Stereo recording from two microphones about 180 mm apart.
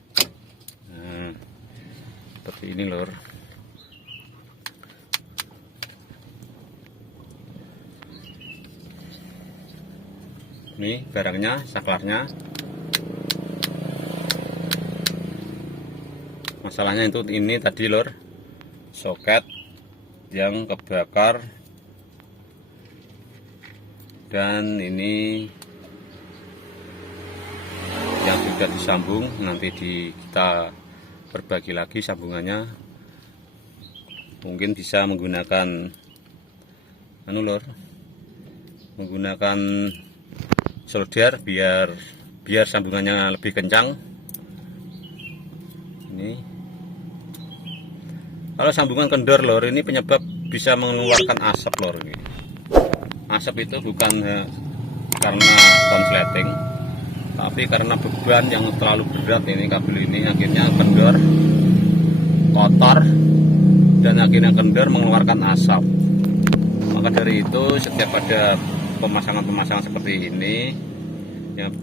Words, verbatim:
Nah, seperti ini lor. Ini barangnya, saklarnya. Masalahnya itu ini tadi lor, soket yang kebakar, dan ini yang sudah disambung. Nanti di, kita berbagi lagi sambungannya, mungkin bisa menggunakan anu lor, menggunakan solder biar biar sambungannya lebih kencang. Ini kalau sambungan kendor lor, ini penyebab bisa mengeluarkan asap lor. Ini asap itu bukan karena konsleting, tapi karena beban yang terlalu berat ini kabel ini, akhirnya kendor, kotor, dan akhirnya kendor mengeluarkan asap. Maka dari itu setiap ada pemasangan-pemasangan seperti ini yang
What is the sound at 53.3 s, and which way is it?
Speech, 70° left (ahead or behind).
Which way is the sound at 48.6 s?
80° left.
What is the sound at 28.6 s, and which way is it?
Speech, 75° left (ahead or behind).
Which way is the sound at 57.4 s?
75° left (ahead or behind).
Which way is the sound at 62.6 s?
75° left (ahead or behind).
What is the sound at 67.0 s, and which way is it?
Speech, 75° left (ahead or behind).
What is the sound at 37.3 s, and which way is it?
Speech, 70° left (ahead or behind).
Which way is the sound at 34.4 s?
65° left (ahead or behind).